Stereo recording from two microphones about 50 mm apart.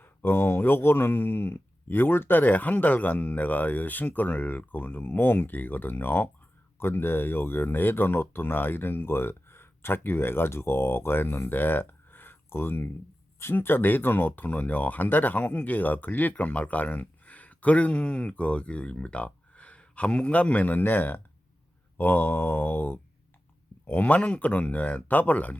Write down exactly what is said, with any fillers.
어 요거는 이월 달에 한 달간 내가 이 신권을 좀 모은 게거든요. 근데 여기 네더노트나 이런 거 찾기 위해 가지고 그 했는데 그 진짜 네더노트는요 한 달에 한 개가 걸릴까 말까 하는 그런 거입니다. 한 번 가면은 네, 어 오만 원 거는 네, 답을 안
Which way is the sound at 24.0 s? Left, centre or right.
Left.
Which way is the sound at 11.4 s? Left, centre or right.
Left.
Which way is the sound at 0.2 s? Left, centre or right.
Left.